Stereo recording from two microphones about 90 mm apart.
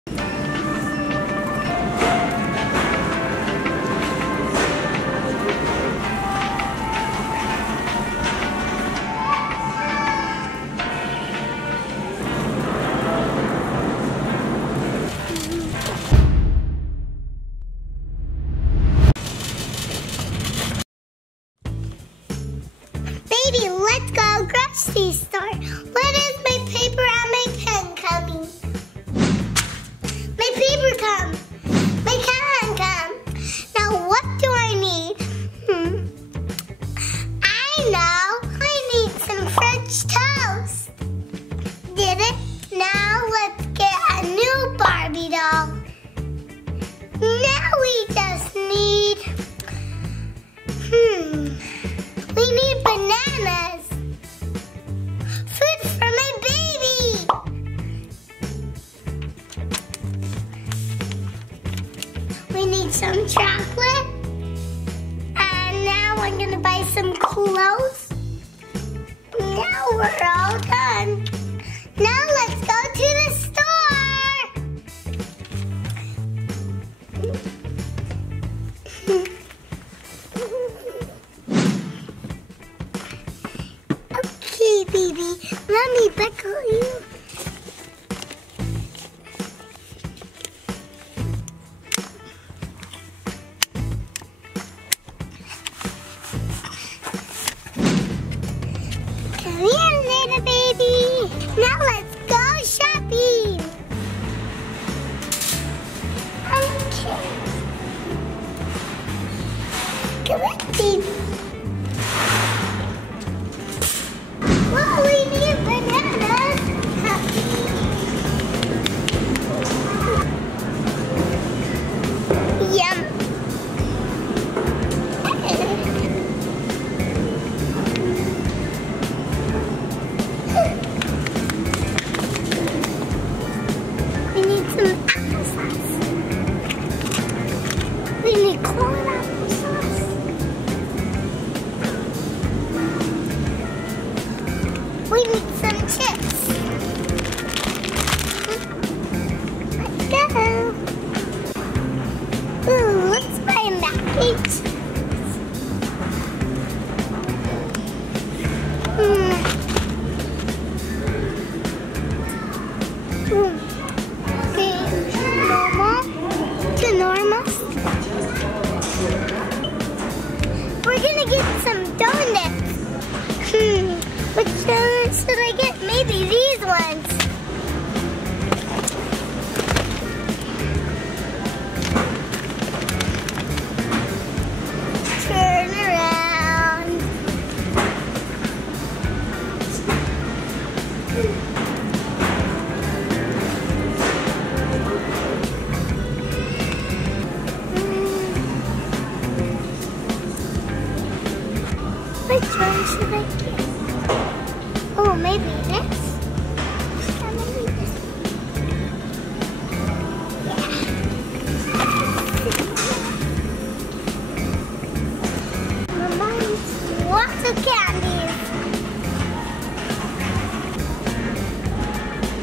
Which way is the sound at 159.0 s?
5° right (ahead or behind).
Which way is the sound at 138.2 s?
20° right (ahead or behind).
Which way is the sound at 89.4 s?
Centre (ahead or behind).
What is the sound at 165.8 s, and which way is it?
Music, 5° left (ahead or behind).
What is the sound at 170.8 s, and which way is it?
Music, 20° right (ahead or behind).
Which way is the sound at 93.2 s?
Centre (ahead or behind).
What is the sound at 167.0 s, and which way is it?
Music, 25° left (ahead or behind).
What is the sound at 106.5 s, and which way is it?
Music, 15° left (ahead or behind).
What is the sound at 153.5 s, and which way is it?
Music, 20° left (ahead or behind).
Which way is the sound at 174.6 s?
20° right (ahead or behind).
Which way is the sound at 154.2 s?
Centre (ahead or behind).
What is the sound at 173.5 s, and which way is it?
Babbling, 10° right (ahead or behind).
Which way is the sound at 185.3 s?
5° right (ahead or behind).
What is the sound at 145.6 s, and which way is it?
Children playing, 5° left (ahead or behind).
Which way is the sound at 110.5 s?
10° right (ahead or behind).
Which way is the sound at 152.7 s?
25° left (ahead or behind).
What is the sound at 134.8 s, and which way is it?
Music, 15° right (ahead or behind).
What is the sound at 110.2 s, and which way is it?
Music, centre (ahead or behind).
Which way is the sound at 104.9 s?
Centre (ahead or behind).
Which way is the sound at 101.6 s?
15° left (ahead or behind).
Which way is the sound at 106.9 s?
5° left (ahead or behind).